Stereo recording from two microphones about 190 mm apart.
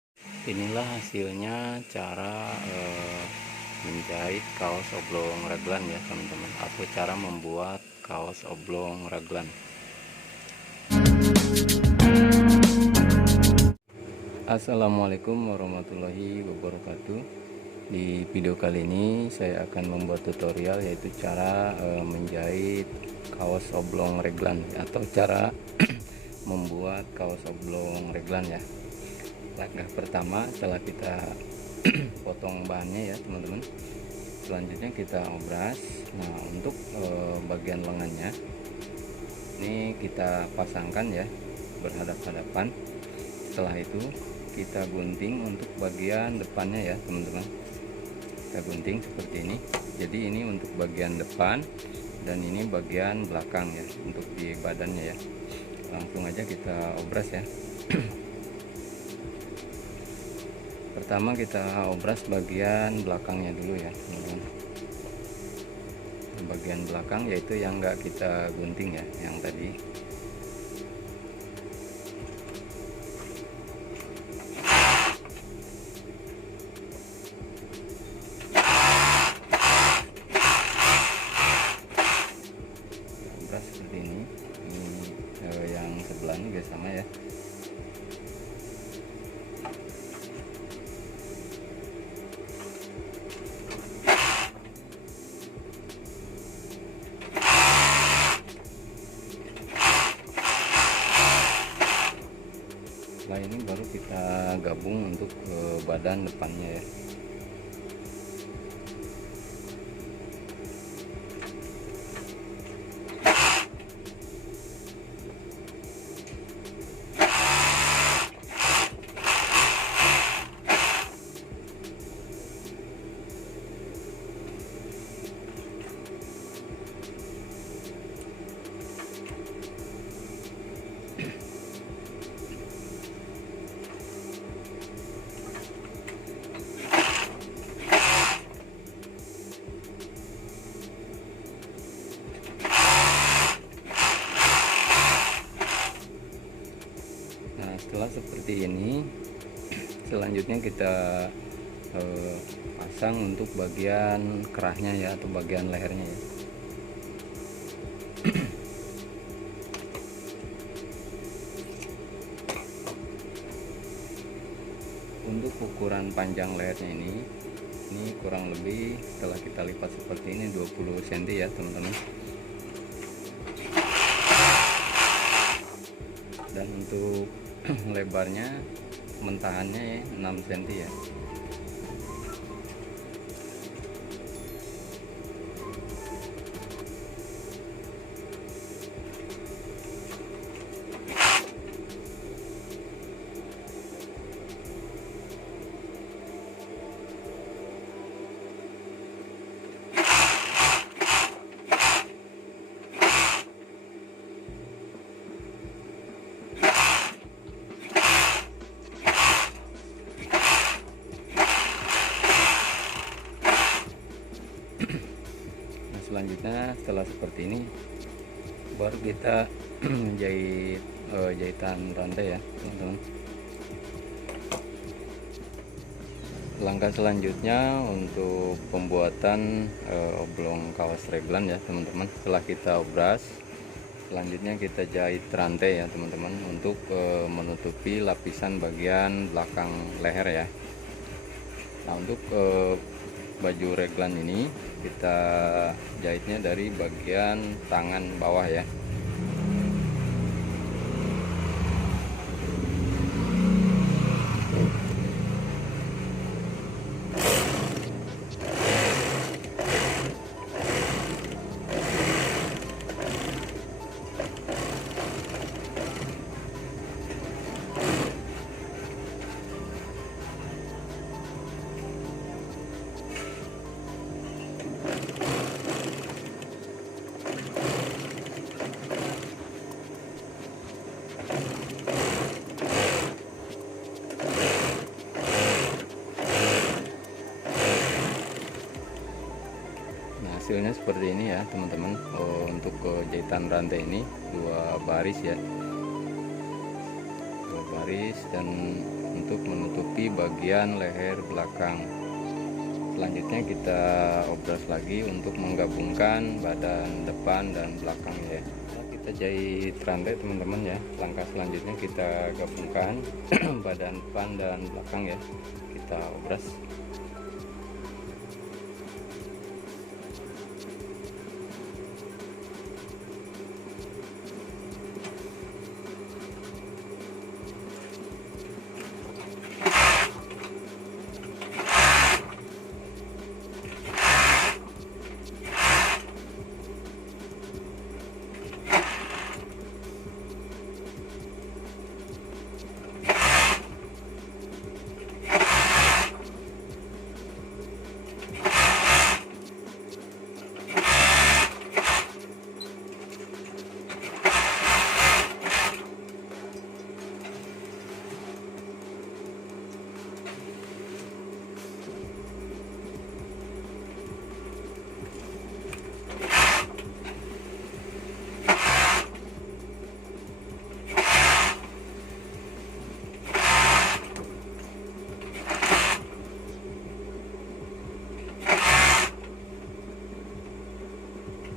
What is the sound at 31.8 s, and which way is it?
Speech, 60° right (ahead or behind).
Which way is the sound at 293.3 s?
60° left (ahead or behind).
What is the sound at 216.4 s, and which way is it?
Music, 70° right (ahead or behind).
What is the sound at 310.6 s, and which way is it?
Speech, 40° left (ahead or behind).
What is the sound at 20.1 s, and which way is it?
Speech, centre (ahead or behind).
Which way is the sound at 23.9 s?
60° right (ahead or behind).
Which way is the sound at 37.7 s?
60° right (ahead or behind).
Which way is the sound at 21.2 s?
60° right (ahead or behind).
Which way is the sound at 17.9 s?
65° right (ahead or behind).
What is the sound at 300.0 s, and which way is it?
Speech, 55° left (ahead or behind).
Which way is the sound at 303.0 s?
50° left (ahead or behind).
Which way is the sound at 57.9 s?
70° right (ahead or behind).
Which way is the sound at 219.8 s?
70° right (ahead or behind).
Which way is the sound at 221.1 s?
65° right (ahead or behind).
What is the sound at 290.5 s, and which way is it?
Speech, 55° left (ahead or behind).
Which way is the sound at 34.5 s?
60° right (ahead or behind).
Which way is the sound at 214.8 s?
65° right (ahead or behind).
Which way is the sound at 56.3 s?
Centre (ahead or behind).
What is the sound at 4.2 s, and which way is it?
Speech, 5° left (ahead or behind).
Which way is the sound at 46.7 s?
60° right (ahead or behind).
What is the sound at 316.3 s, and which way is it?
Speech, 35° left (ahead or behind).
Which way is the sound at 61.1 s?
65° right (ahead or behind).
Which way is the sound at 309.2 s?
45° left (ahead or behind).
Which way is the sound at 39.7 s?
60° right (ahead or behind).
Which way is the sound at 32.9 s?
Centre (ahead or behind).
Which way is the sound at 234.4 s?
55° left (ahead or behind).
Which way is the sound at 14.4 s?
65° right (ahead or behind).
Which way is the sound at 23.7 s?
55° right (ahead or behind).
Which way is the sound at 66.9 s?
65° right (ahead or behind).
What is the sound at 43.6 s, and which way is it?
Speech, 65° right (ahead or behind).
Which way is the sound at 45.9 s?
Centre (ahead or behind).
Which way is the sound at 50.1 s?
65° right (ahead or behind).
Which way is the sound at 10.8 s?
Centre (ahead or behind).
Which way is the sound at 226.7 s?
50° left (ahead or behind).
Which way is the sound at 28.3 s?
65° right (ahead or behind).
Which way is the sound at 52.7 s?
70° right (ahead or behind).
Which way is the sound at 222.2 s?
70° right (ahead or behind).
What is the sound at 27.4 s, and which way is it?
Speech, centre (ahead or behind).